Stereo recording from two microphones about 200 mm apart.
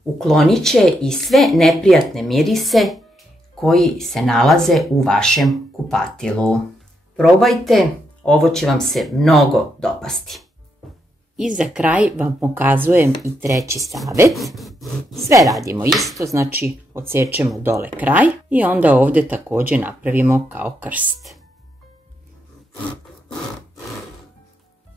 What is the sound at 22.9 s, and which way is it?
Wood, 5° left (ahead or behind).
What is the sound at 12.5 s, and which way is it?
Speech, 10° right (ahead or behind).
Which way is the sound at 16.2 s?
15° right (ahead or behind).